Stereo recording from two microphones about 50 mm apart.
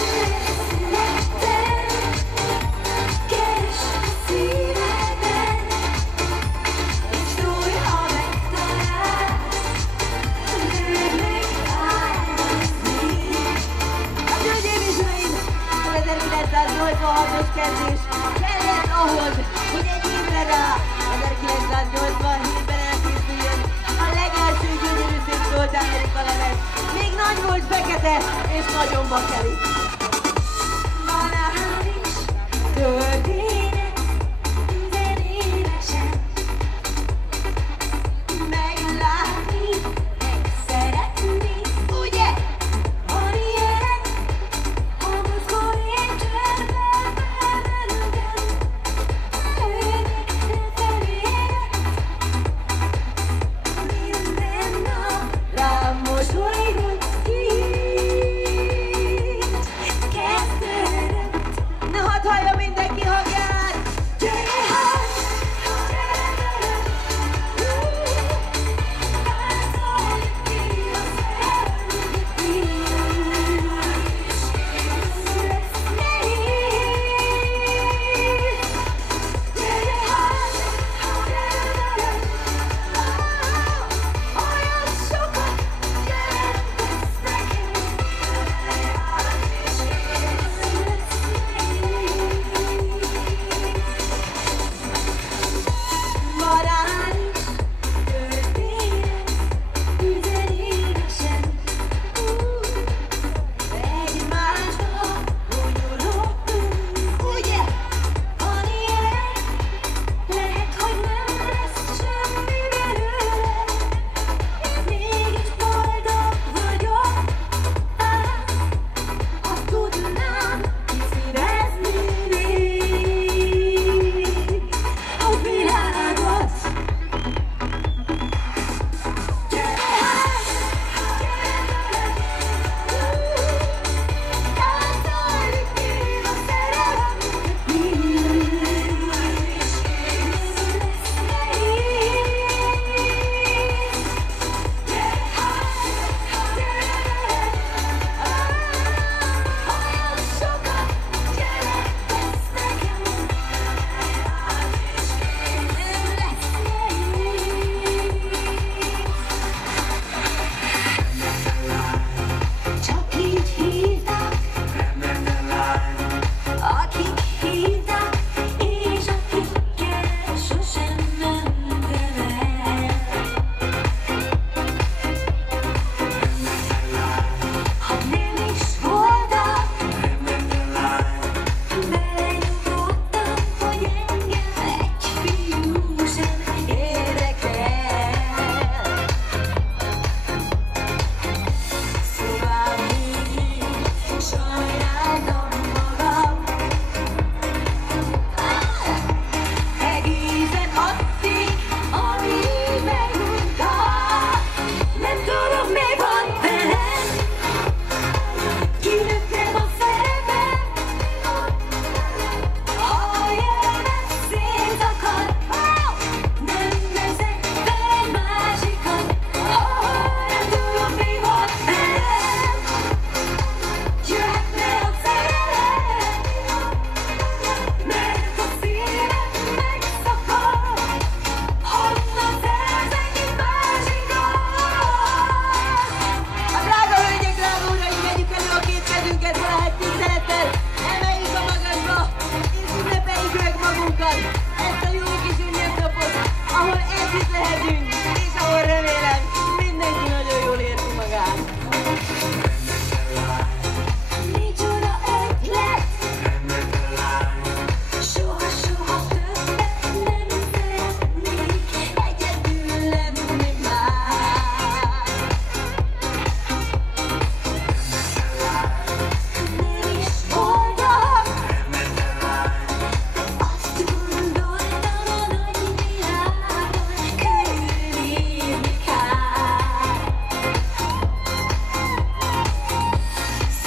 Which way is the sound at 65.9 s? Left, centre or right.
Left.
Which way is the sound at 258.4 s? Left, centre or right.
Left.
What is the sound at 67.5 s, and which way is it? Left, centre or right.
Music, centre.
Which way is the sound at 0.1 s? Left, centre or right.
Centre.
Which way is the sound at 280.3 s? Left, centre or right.
Left.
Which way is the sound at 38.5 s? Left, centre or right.
Centre.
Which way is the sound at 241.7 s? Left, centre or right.
Right.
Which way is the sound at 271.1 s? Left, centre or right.
Right.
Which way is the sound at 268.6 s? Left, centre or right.
Left.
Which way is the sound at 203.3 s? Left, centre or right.
Left.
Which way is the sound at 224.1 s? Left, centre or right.
Centre.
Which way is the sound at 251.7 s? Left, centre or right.
Centre.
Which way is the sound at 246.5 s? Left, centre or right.
Centre.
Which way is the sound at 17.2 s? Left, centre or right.
Centre.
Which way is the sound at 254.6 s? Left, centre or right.
Centre.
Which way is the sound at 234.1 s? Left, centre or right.
Centre.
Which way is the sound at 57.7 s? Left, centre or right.
Right.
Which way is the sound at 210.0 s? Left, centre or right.
Left.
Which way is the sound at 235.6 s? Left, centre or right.
Left.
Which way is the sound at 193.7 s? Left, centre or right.
Left.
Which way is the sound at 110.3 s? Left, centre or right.
Centre.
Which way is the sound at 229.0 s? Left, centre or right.
Centre.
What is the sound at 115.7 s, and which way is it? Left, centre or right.
Music, left.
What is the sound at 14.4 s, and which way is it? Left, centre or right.
Music, centre.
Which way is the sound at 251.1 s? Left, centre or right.
Centre.